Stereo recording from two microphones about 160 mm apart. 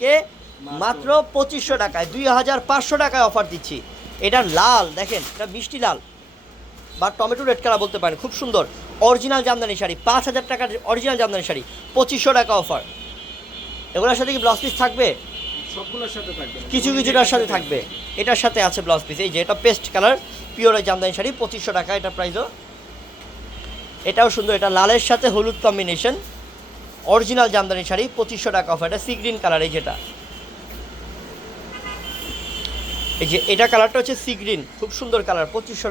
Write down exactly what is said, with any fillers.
কে মাত্র পঁচিশশো টাকায় দুই হাজার পাঁচশো টাকায় অফার দিচ্ছি। এটা লাল দেখেন, এটা মিষ্টি লাল বা টমেটো রেড কালার বলতে পারেন, খুব সুন্দর অরিজিনাল জামদানি শাড়ি, পাঁচ হাজার টাকার অরিজিনাল জামদানি শাড়ি, পঁচিশশো টাকা অফার। এগুলোর সাথে কি ব্লাউজ পিস থাকবে? সবগুলোর সাথে থাকবে, কিছু কিছুটার সাথে থাকবে। এটার সাথে আছে ব্লাউজ পিস, এই যে এটা paste colour pure Jamdani sari, পঁচিশশো টাকা এটা প্রাইসও। এটাও সুন্দর, এটা লালের সাথে হলুদ কম্বিনেশন অরিজিনাল জামদানি শাড়ি, পঁচিশশো টাকা অফার। এটা সি গ্রিন কালার, এই যেটা এই যে এটা কালারটা হচ্ছে সি গ্রিন, খুব সুন্দর কালার, পঁচিশশো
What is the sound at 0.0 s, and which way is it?
Speech, 10° left (ahead or behind).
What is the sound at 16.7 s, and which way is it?
Speech, 10° left (ahead or behind).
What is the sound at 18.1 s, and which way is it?
A woman's voice, 10° left (ahead or behind).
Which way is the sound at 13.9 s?
10° left (ahead or behind).